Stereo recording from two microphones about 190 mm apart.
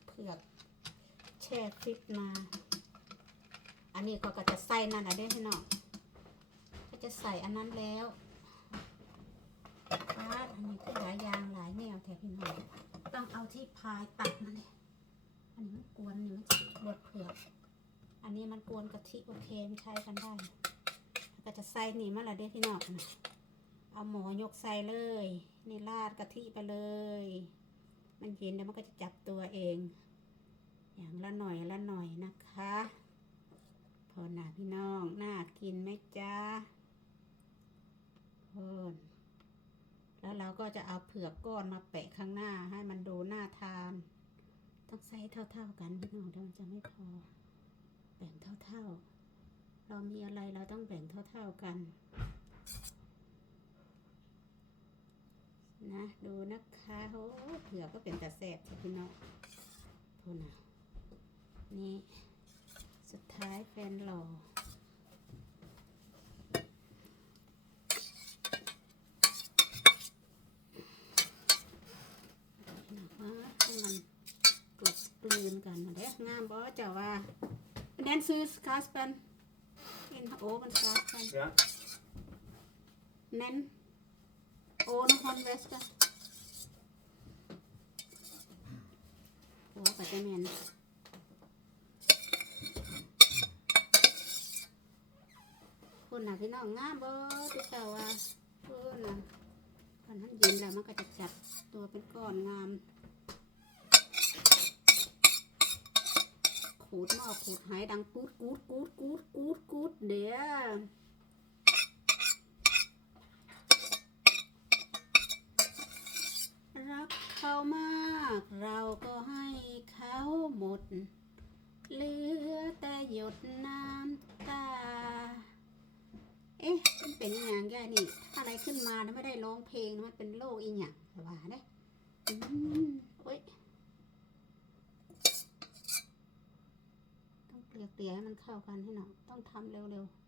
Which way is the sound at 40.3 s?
35° right (ahead or behind).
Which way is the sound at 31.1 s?
35° right (ahead or behind).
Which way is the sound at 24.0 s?
35° right (ahead or behind).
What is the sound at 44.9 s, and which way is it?
Speech, 35° right (ahead or behind).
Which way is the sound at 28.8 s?
35° right (ahead or behind).